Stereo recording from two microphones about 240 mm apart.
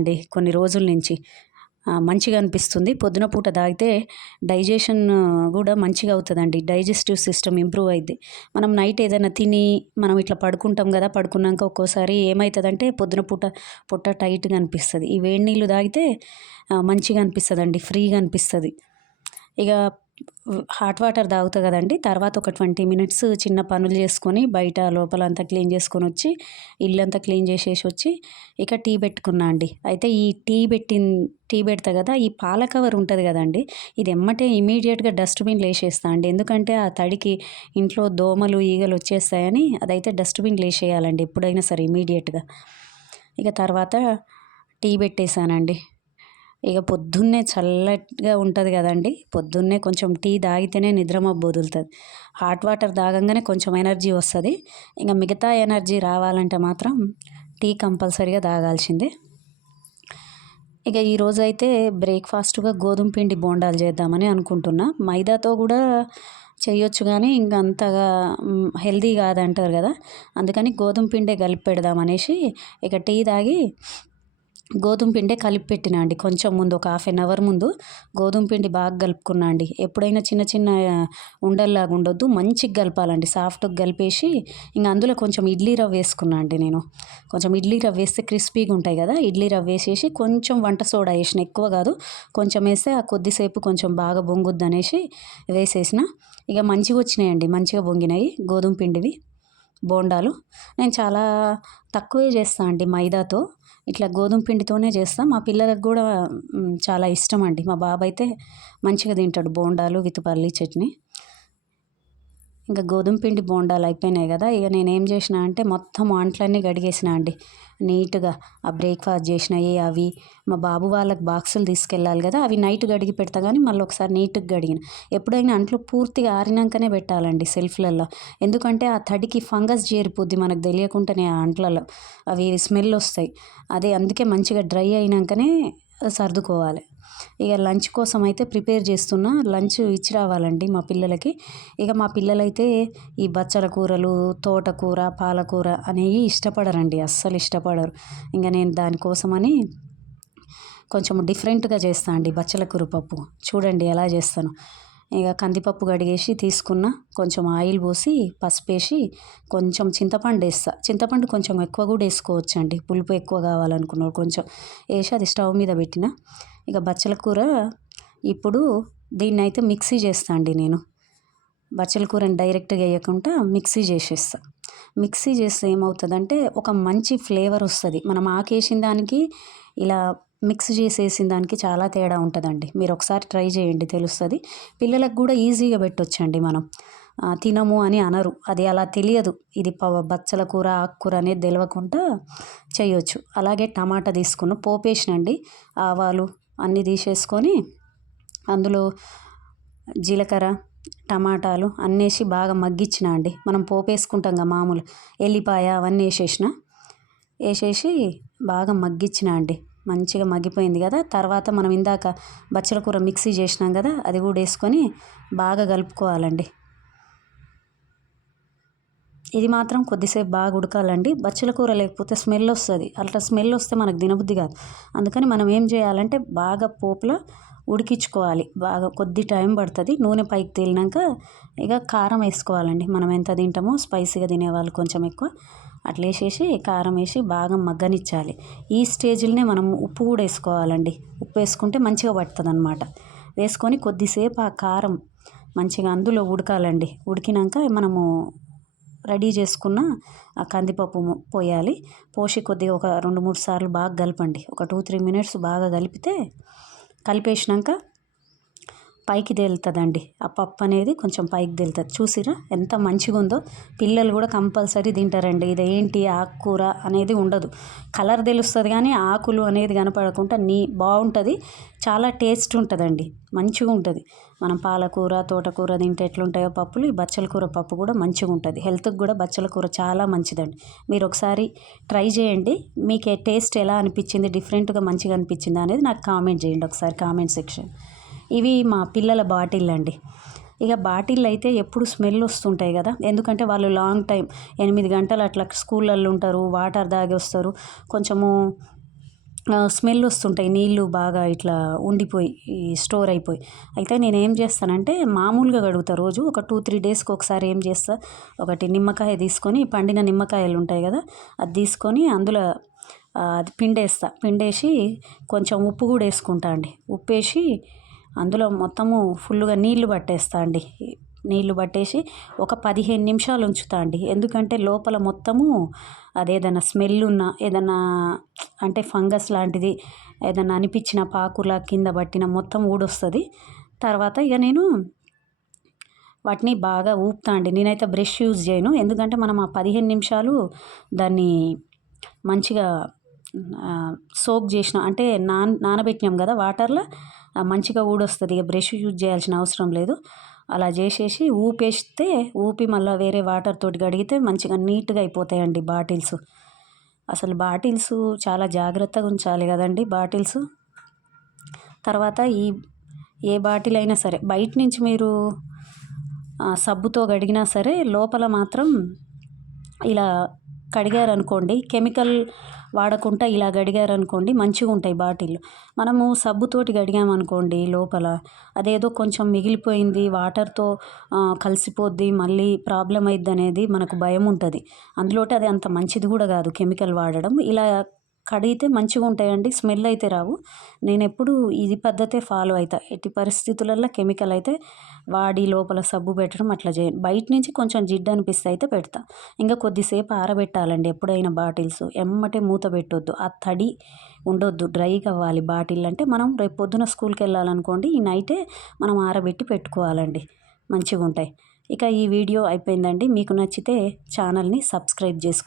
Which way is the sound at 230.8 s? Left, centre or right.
Right.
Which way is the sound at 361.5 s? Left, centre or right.
Right.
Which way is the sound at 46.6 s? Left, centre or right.
Right.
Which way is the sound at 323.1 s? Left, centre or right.
Right.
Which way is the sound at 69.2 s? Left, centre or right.
Right.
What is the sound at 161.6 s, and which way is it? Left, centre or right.
A woman's voice, right.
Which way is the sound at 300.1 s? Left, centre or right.
Right.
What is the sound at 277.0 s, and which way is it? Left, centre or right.
A woman's voice, right.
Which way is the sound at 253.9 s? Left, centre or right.
Right.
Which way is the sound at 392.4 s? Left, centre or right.
Right.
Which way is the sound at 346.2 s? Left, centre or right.
Right.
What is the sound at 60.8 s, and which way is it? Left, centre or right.
A woman's voice, right.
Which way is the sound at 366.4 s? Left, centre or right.
Right.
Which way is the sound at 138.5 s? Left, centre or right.
Right.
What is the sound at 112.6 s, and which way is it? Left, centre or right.
Speech, right.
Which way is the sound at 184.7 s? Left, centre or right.
Right.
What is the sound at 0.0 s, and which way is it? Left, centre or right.
Speech, right.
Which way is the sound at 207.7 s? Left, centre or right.
Right.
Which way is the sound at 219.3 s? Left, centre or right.
Right.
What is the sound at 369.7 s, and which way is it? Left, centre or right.
Speech, right.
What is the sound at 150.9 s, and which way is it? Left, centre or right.
Speech, right.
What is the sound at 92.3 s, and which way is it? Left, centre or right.
Speech, right.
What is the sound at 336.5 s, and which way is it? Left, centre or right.
Speech, right.